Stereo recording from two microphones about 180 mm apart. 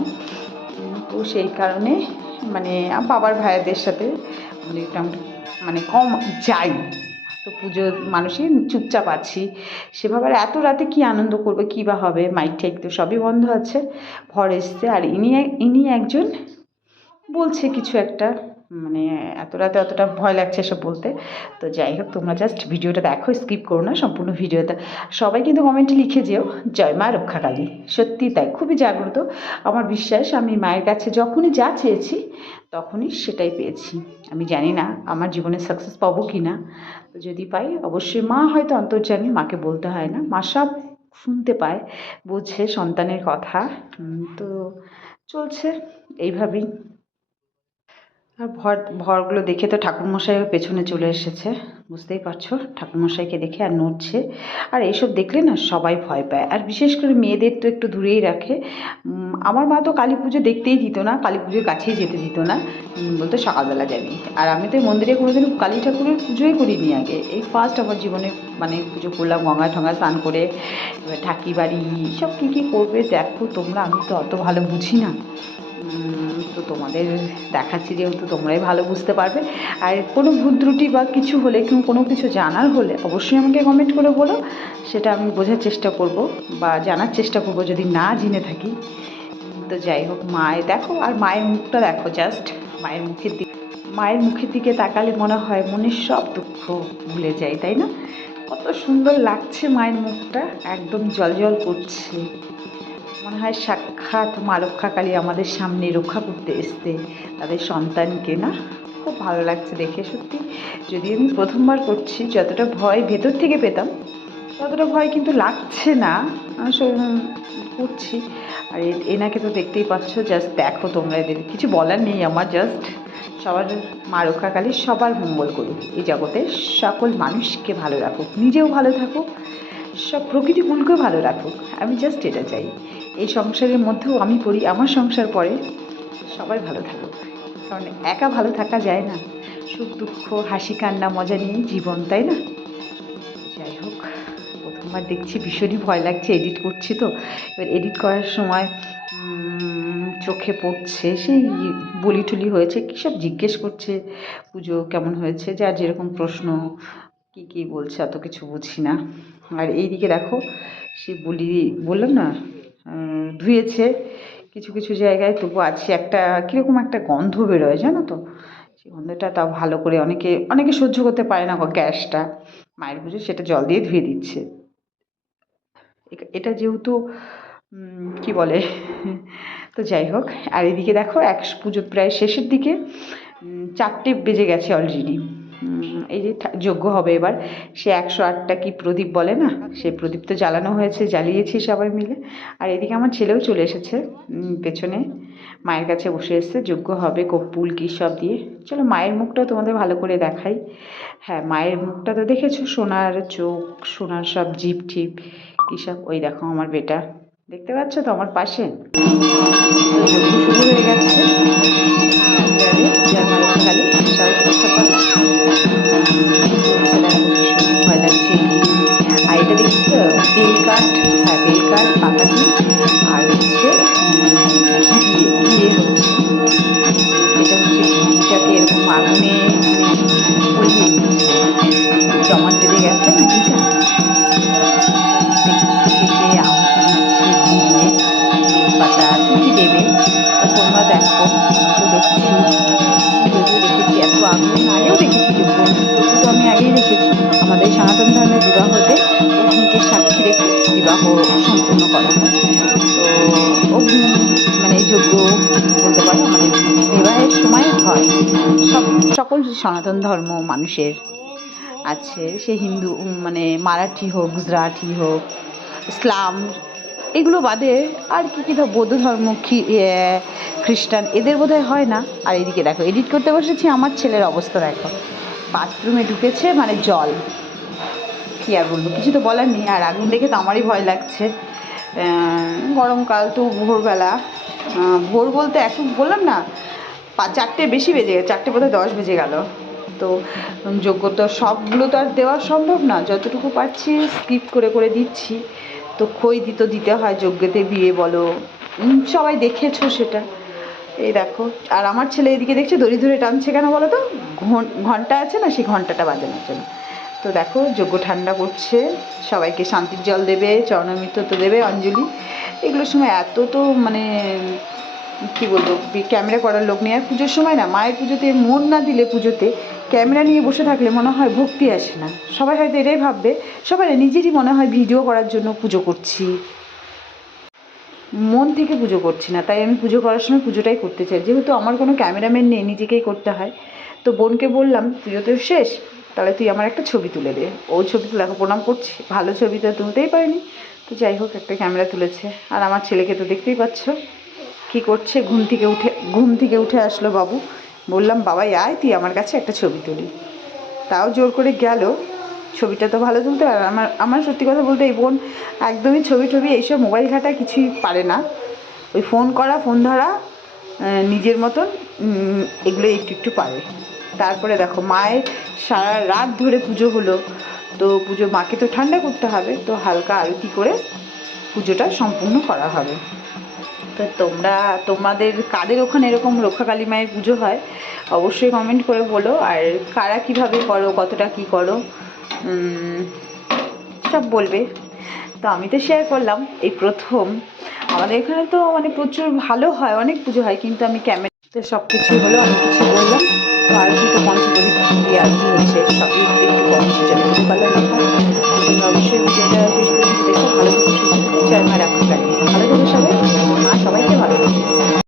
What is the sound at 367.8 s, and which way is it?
Speech, 10° left (ahead or behind).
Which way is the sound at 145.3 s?
Centre (ahead or behind).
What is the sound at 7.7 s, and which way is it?
A woman's voice, centre (ahead or behind).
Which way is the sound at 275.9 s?
10° right (ahead or behind).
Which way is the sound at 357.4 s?
10° left (ahead or behind).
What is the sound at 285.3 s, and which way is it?
Speech, centre (ahead or behind).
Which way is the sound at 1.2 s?
5° right (ahead or behind).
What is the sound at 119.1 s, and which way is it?
A woman's voice, centre (ahead or behind).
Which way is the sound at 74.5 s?
Centre (ahead or behind).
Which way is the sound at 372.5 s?
20° left (ahead or behind).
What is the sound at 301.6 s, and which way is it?
Speech, 5° left (ahead or behind).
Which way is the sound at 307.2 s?
5° left (ahead or behind).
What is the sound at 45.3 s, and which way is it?
A woman's voice, 10° left (ahead or behind).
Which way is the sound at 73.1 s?
5° left (ahead or behind).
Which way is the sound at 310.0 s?
Centre (ahead or behind).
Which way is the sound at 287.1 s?
5° left (ahead or behind).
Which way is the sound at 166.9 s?
Centre (ahead or behind).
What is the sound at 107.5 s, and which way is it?
Speech, centre (ahead or behind).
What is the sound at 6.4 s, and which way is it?
A woman's voice, 5° left (ahead or behind).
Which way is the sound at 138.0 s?
Centre (ahead or behind).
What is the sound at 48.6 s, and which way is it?
Speech, 5° left (ahead or behind).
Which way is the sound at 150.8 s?
5° left (ahead or behind).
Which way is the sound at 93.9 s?
5° left (ahead or behind).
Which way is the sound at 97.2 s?
5° left (ahead or behind).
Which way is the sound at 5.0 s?
5° right (ahead or behind).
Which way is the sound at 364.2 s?
15° left (ahead or behind).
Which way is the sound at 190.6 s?
5° left (ahead or behind).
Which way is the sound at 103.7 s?
Centre (ahead or behind).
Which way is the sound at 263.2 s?
5° right (ahead or behind).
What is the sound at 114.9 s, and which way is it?
Speech, 5° left (ahead or behind).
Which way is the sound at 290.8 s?
Centre (ahead or behind).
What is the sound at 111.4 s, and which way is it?
Speech, 5° left (ahead or behind).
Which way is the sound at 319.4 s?
15° left (ahead or behind).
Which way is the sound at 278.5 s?
10° left (ahead or behind).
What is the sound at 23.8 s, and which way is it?
A woman's voice, 5° left (ahead or behind).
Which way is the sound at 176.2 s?
Centre (ahead or behind).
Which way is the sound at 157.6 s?
Centre (ahead or behind).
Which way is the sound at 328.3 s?
10° left (ahead or behind).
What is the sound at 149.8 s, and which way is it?
Music, 5° left (ahead or behind).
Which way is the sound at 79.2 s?
Centre (ahead or behind).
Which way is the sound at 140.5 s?
Centre (ahead or behind).